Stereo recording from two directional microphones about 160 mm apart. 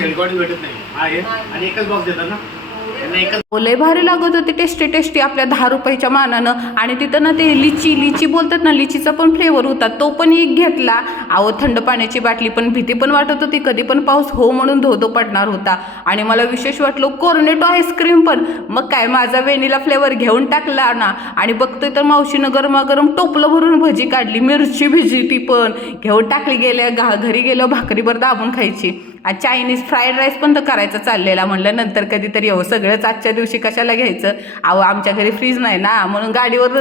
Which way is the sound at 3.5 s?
20° left (ahead or behind).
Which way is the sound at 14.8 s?
25° left (ahead or behind).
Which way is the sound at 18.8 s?
20° left (ahead or behind).